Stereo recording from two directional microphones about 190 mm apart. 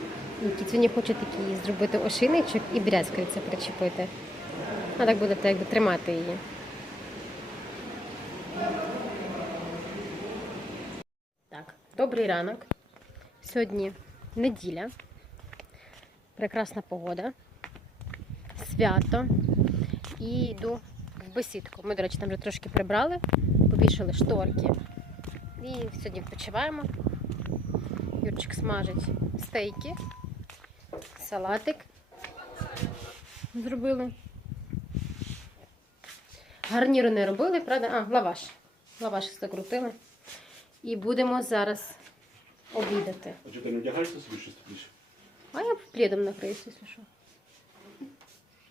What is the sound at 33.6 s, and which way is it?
Speech, 5° right (ahead or behind).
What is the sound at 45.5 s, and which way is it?
A woman's voice, centre (ahead or behind).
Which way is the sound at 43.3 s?
Centre (ahead or behind).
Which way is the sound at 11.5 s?
Centre (ahead or behind).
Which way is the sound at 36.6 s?
Centre (ahead or behind).